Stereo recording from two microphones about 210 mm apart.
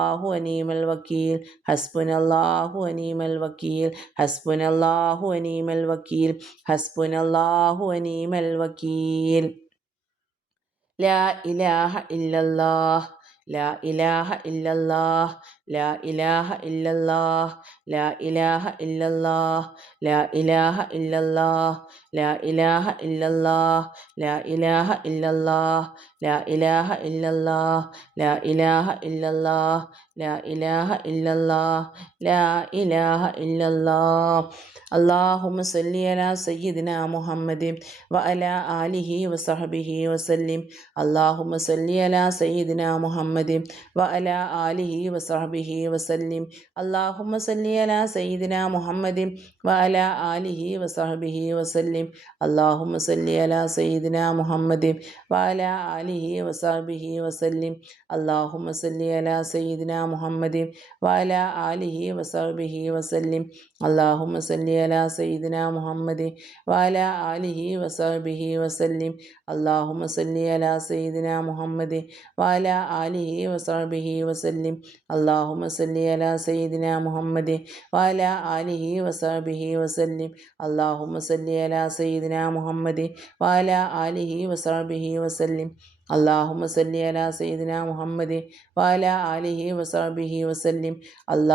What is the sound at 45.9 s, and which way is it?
Speech, centre (ahead or behind).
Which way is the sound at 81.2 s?
Centre (ahead or behind).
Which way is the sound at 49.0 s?
Centre (ahead or behind).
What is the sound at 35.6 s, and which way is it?
Speech, centre (ahead or behind).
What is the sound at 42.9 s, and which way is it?
Speech, 15° left (ahead or behind).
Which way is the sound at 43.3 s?
Centre (ahead or behind).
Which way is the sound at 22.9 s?
5° right (ahead or behind).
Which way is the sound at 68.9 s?
Centre (ahead or behind).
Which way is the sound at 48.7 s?
15° left (ahead or behind).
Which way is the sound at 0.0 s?
Centre (ahead or behind).